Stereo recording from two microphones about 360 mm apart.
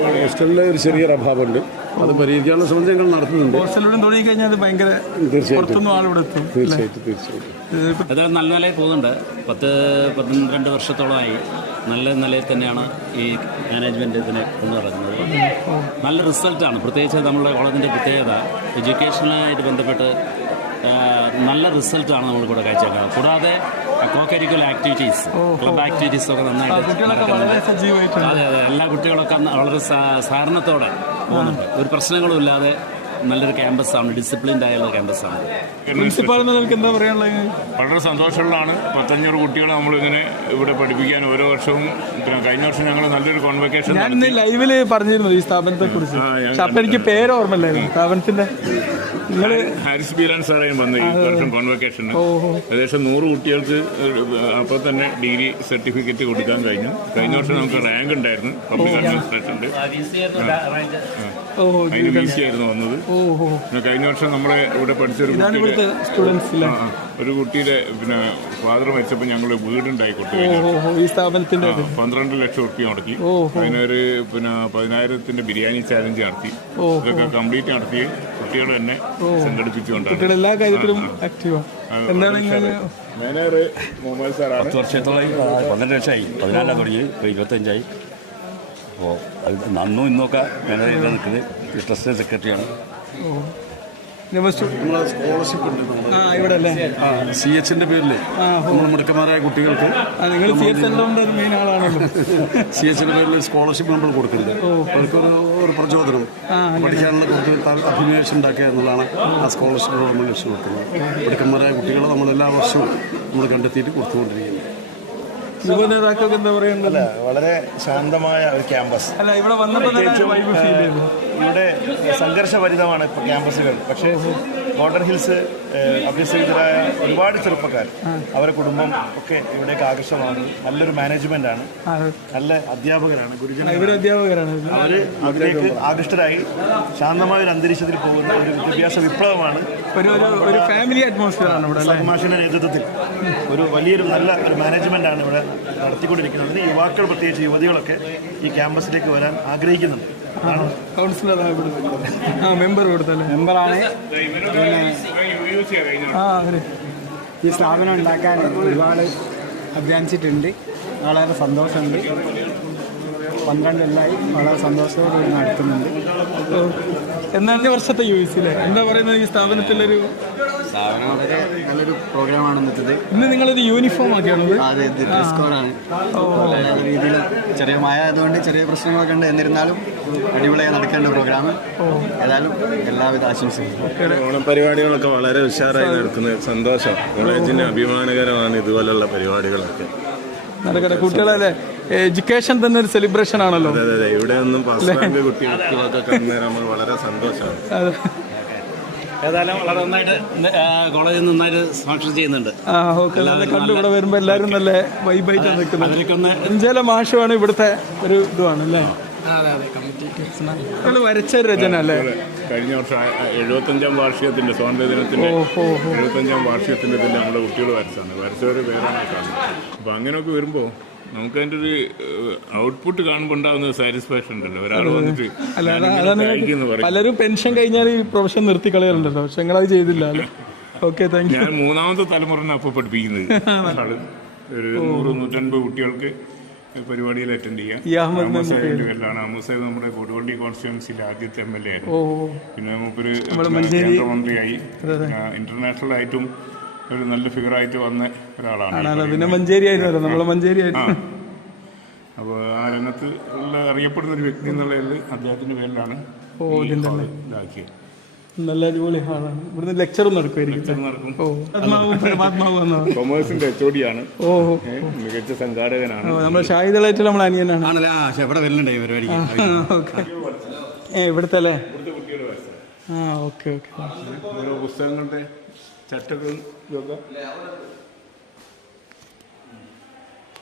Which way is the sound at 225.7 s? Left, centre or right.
Left.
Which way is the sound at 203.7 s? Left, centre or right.
Centre.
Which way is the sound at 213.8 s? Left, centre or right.
Right.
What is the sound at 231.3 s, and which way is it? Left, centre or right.
A man's voice, right.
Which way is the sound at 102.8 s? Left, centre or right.
Right.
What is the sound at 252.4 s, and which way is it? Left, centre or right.
A man's voice, right.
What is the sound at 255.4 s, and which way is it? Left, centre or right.
A man's voice, right.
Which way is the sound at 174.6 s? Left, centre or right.
Right.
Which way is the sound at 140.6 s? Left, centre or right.
Left.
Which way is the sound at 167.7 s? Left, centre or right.
Centre.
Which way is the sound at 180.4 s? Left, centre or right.
Right.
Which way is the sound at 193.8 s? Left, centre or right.
Right.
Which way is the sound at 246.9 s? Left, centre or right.
Right.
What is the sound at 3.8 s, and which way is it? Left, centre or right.
Speech, left.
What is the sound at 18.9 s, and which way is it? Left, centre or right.
Speech, right.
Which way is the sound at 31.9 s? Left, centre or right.
Right.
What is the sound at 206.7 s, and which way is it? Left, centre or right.
A man's voice, centre.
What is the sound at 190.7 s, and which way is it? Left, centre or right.
A man's voice, centre.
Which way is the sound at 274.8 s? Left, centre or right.
Left.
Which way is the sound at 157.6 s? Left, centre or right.
Right.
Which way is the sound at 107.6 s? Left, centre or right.
Right.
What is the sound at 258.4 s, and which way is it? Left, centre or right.
A man's voice, centre.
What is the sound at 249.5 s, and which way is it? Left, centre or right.
A man's voice, centre.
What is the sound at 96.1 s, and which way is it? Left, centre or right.
Speech, left.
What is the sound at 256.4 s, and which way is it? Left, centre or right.
A man's voice, centre.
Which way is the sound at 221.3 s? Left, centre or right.
Right.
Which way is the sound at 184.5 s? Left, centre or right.
Right.